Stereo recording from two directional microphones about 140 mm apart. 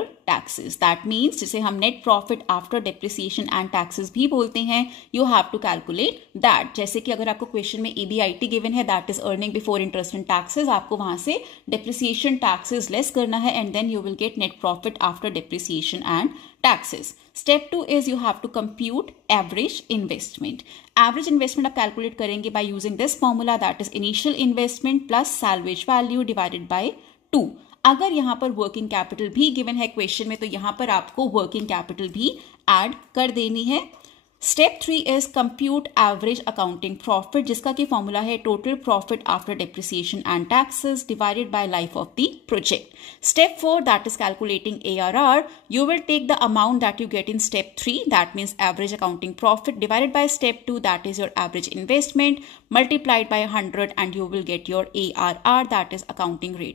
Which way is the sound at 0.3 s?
35° left (ahead or behind).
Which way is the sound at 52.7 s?
40° left (ahead or behind).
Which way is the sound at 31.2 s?
35° left (ahead or behind).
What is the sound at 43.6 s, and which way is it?
Speech, 40° left (ahead or behind).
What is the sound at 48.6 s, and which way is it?
Speech, 40° left (ahead or behind).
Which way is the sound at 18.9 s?
35° left (ahead or behind).